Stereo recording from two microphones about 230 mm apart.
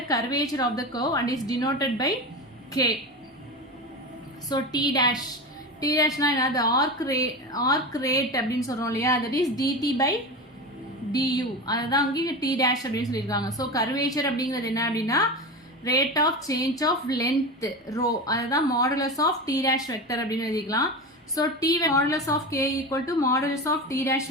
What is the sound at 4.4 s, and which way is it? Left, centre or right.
A woman's voice, centre.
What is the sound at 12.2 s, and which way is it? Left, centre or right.
A woman's voice, centre.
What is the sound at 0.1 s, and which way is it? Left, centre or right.
A woman's voice, centre.